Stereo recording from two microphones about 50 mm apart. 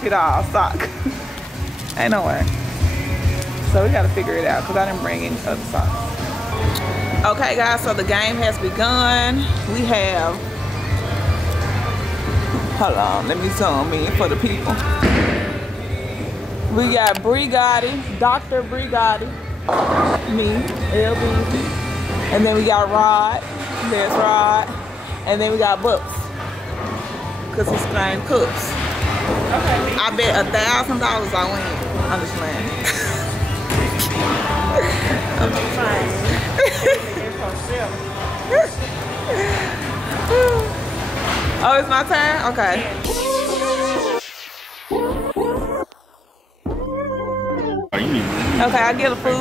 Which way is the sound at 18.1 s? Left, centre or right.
Left.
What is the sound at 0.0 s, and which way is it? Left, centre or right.
Speech, centre.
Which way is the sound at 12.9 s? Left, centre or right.
Left.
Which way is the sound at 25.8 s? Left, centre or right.
Left.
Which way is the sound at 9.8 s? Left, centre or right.
Left.